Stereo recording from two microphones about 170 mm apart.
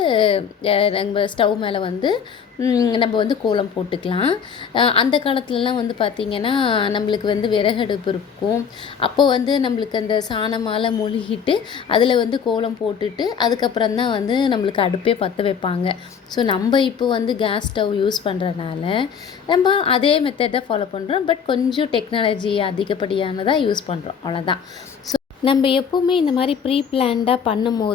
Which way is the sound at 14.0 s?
25° left (ahead or behind).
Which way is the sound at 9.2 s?
25° left (ahead or behind).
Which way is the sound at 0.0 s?
30° left (ahead or behind).